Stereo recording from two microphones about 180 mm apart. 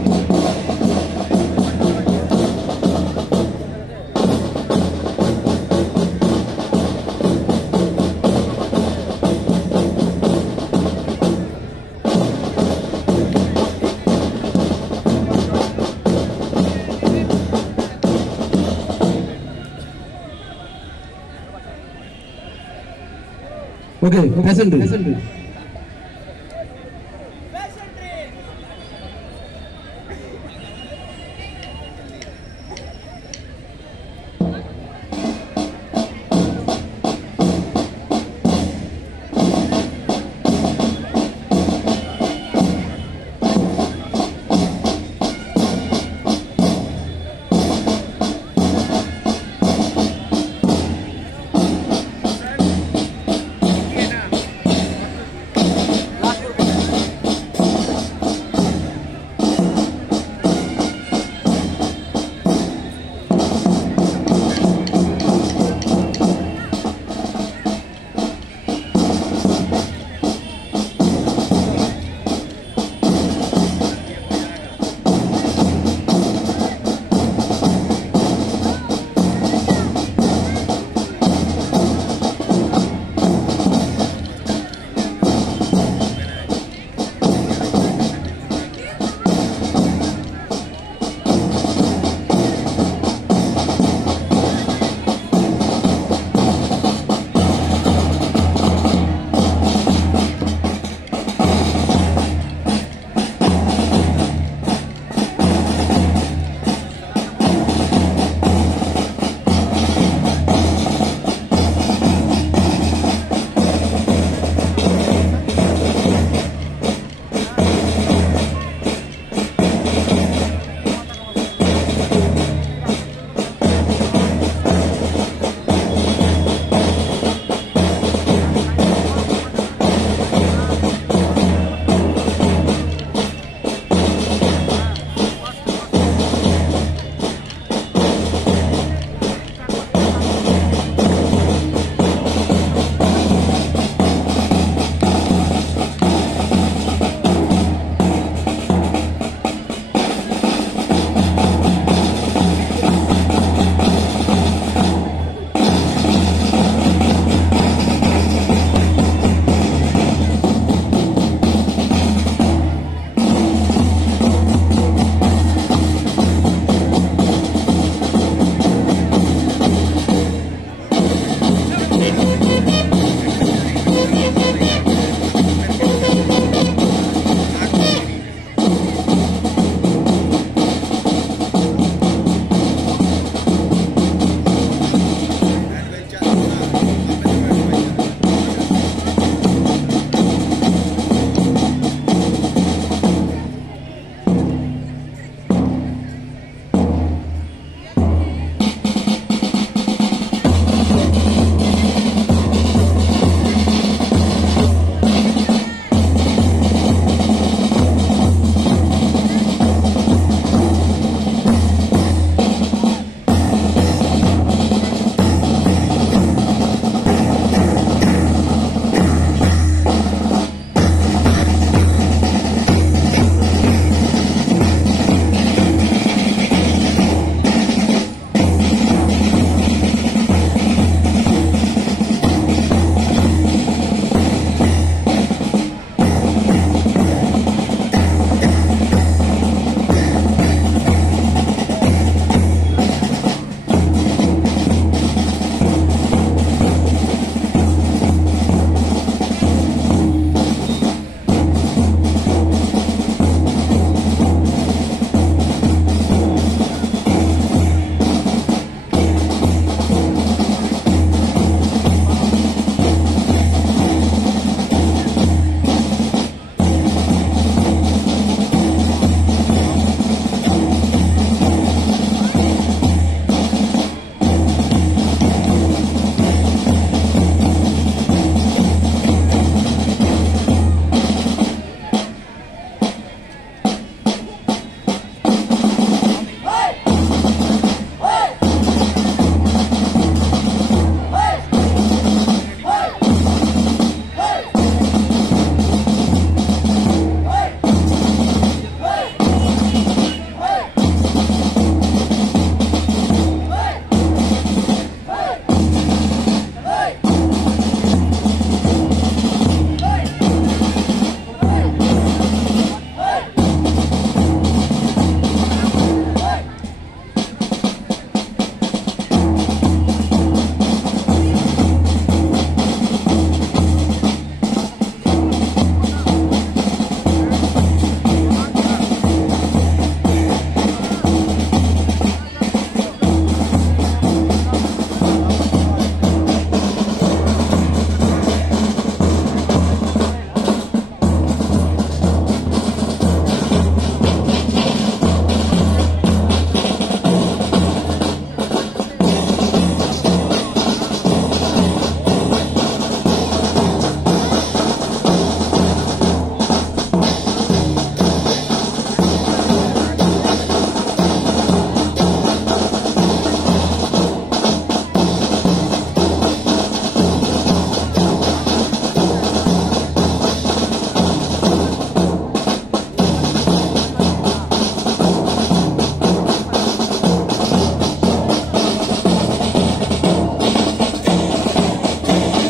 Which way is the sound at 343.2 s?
5° left (ahead or behind).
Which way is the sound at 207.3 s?
25° left (ahead or behind).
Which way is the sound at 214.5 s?
30° left (ahead or behind).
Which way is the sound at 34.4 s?
25° left (ahead or behind).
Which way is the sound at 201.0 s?
30° left (ahead or behind).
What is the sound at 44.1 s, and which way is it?
Music, 5° left (ahead or behind).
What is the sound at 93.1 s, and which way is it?
Music, centre (ahead or behind).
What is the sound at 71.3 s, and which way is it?
Music, 20° left (ahead or behind).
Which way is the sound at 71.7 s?
Centre (ahead or behind).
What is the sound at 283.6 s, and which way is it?
Music, 25° left (ahead or behind).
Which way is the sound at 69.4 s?
Centre (ahead or behind).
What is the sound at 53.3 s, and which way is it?
Music, 25° left (ahead or behind).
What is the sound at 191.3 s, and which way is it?
Music, 25° left (ahead or behind).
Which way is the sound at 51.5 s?
Centre (ahead or behind).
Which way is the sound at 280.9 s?
25° left (ahead or behind).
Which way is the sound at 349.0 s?
10° left (ahead or behind).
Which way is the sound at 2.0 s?
5° left (ahead or behind).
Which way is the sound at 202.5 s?
30° left (ahead or behind).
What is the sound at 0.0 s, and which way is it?
Music, 30° left (ahead or behind).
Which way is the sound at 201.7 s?
5° left (ahead or behind).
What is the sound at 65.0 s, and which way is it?
Music, 20° left (ahead or behind).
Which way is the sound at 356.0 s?
10° left (ahead or behind).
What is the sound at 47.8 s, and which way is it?
Music, centre (ahead or behind).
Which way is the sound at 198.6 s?
30° left (ahead or behind).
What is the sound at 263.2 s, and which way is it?
Music, 25° left (ahead or behind).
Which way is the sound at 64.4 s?
Centre (ahead or behind).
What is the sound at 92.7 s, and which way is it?
Music, 25° left (ahead or behind).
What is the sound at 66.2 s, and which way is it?
Music, centre (ahead or behind).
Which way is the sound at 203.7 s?
30° left (ahead or behind).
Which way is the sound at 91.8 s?
Centre (ahead or behind).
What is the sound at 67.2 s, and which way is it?
Music, 25° left (ahead or behind).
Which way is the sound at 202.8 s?
5° left (ahead or behind).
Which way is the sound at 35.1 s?
30° left (ahead or behind).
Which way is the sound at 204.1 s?
Centre (ahead or behind).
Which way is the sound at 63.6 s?
20° left (ahead or behind).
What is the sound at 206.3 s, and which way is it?
Music, centre (ahead or behind).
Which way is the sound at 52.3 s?
Centre (ahead or behind).